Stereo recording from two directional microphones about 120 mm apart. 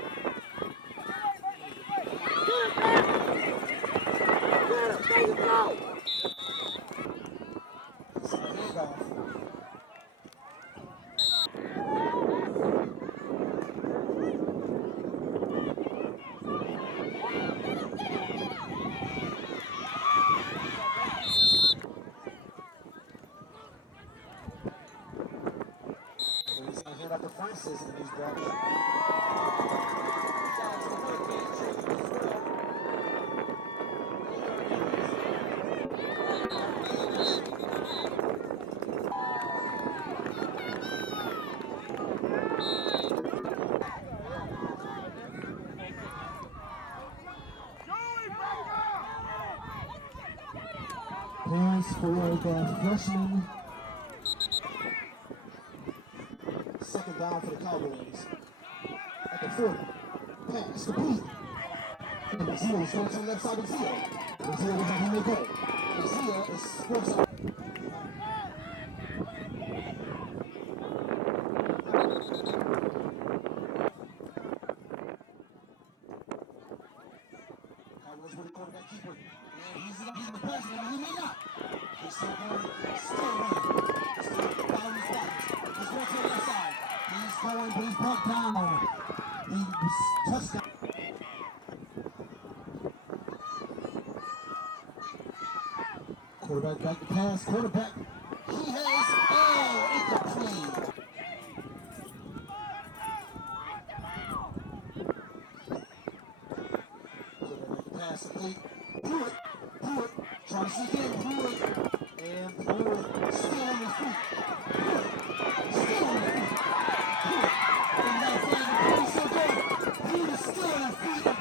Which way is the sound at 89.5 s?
35° left (ahead or behind).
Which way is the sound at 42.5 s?
5° right (ahead or behind).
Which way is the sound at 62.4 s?
35° left (ahead or behind).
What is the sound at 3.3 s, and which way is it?
Run, 40° left (ahead or behind).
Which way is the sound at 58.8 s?
30° left (ahead or behind).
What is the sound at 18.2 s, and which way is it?
Run, 35° left (ahead or behind).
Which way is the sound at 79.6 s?
30° left (ahead or behind).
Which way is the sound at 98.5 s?
35° left (ahead or behind).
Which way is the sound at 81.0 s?
30° left (ahead or behind).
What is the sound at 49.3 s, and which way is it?
Run, 35° left (ahead or behind).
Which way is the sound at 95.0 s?
25° left (ahead or behind).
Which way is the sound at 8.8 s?
35° left (ahead or behind).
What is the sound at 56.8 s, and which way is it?
Run, 40° left (ahead or behind).